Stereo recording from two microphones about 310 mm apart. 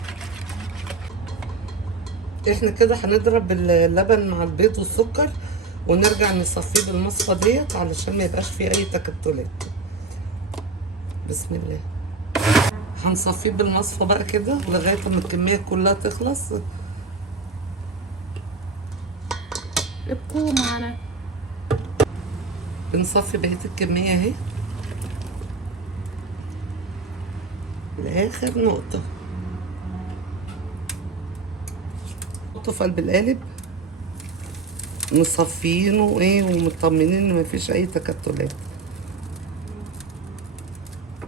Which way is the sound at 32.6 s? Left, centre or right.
Right.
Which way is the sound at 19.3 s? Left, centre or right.
Centre.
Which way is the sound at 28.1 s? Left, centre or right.
Right.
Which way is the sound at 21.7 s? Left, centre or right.
Centre.